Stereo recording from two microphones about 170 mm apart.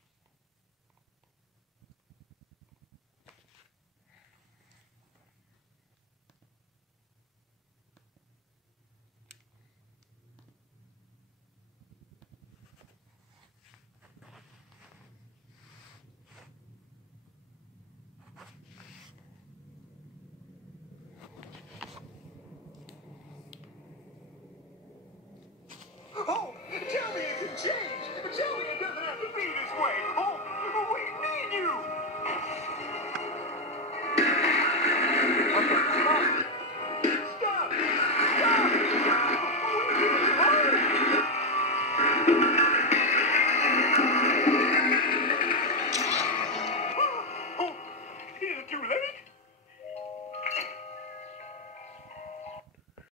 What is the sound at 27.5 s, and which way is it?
Music, 30° left (ahead or behind).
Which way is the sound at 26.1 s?
30° left (ahead or behind).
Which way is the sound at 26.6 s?
45° left (ahead or behind).